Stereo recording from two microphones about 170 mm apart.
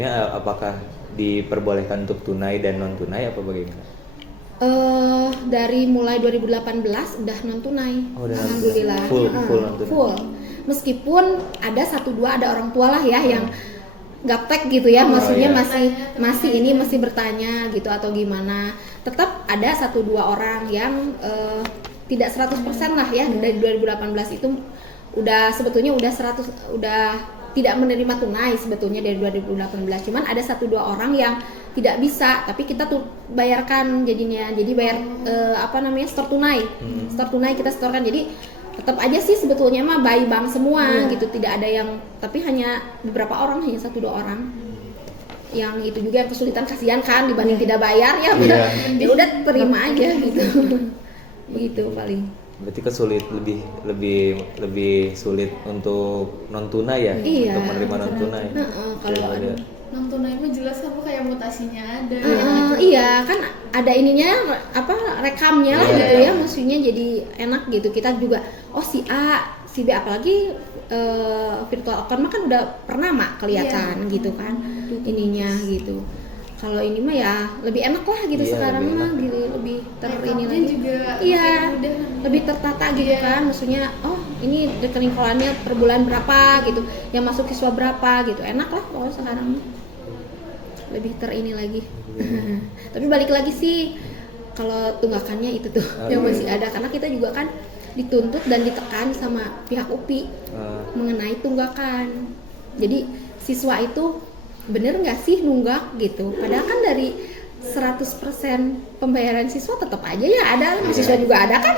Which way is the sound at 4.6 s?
60° right (ahead or behind).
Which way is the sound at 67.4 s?
60° right (ahead or behind).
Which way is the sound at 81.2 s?
60° right (ahead or behind).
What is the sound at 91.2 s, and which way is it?
A woman's voice, 60° right (ahead or behind).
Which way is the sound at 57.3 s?
65° right (ahead or behind).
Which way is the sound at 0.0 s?
20° right (ahead or behind).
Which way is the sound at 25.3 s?
60° right (ahead or behind).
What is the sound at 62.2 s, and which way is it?
A woman's voice, 60° right (ahead or behind).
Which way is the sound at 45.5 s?
60° right (ahead or behind).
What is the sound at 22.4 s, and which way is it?
A woman's voice, 65° right (ahead or behind).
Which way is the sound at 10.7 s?
60° right (ahead or behind).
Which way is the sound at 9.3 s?
65° right (ahead or behind).